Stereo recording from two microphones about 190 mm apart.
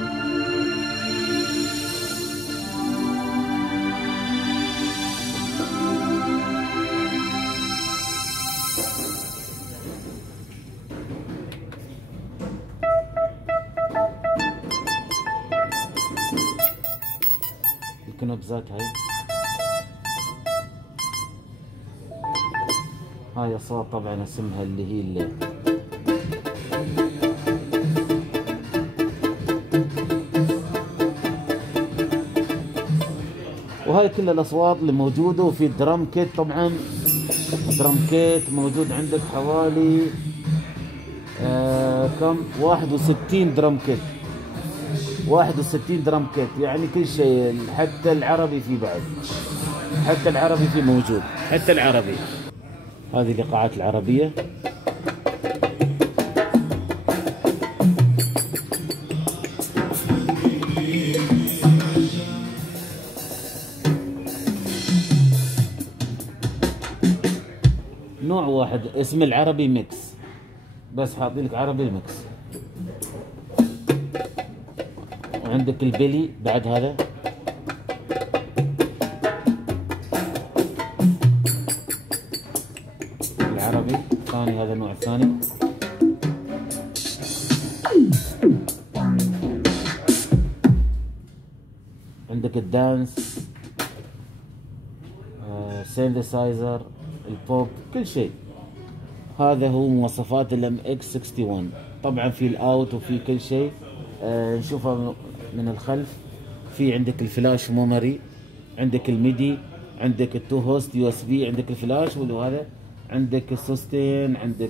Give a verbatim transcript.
الكنب ذات هاي هاي أصوات طبعا اسمها اللي هي اللي وهاي كل الأصوات اللي موجودة. وفي درام كيت طبعا درام كيت موجود عندك حوالي آه كم واحد وستين درام كيت واحد وستين درام كيت يعني كل شيء حتى العربي فيه بعد حتى العربي فيه موجود حتى العربي. هذه الإيقاعات العربية نوع واحد اسم العربي ميكس بس حاطين لك عربي ميكس. وعندك البلي بعد هذا العربي ثاني هذا النوع الثاني. عندك الدانس آه، سينثسايزر البوب كل شيء. هذا هو مواصفات الام اكس واحد وستين. طبعا في الاوت وفي كل شيء آه نشوفها من الخلف. في عندك الفلاش ميموري عندك الميدي عندك التو هوست يو اس بي عندك الفلاش وهذا عندك السوستين عندك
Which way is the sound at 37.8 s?
25° right (ahead or behind).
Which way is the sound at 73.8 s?
Centre (ahead or behind).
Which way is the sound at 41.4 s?
20° right (ahead or behind).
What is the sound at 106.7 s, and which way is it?
Speech, 45° right (ahead or behind).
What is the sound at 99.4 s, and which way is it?
Speech, 35° right (ahead or behind).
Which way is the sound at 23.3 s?
25° right (ahead or behind).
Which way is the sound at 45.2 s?
20° right (ahead or behind).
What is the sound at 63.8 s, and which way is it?
Music, centre (ahead or behind).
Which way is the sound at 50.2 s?
20° right (ahead or behind).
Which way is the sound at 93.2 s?
Centre (ahead or behind).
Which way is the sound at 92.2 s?
35° right (ahead or behind).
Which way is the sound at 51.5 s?
50° right (ahead or behind).